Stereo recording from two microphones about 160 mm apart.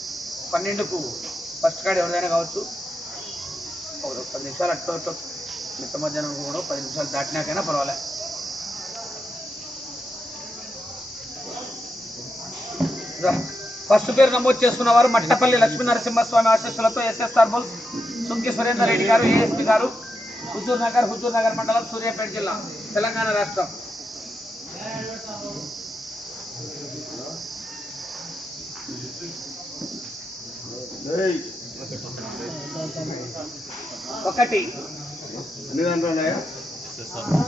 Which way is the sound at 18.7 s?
Centre (ahead or behind).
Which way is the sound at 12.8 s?
Centre (ahead or behind).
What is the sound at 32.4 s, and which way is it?
Speech, centre (ahead or behind).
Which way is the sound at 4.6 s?
Centre (ahead or behind).